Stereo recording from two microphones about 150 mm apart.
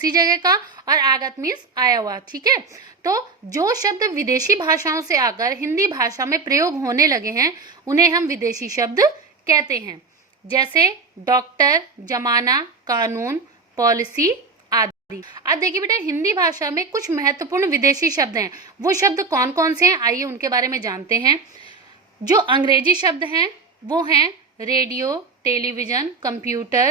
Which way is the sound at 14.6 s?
25° right (ahead or behind).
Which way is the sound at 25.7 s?
25° right (ahead or behind).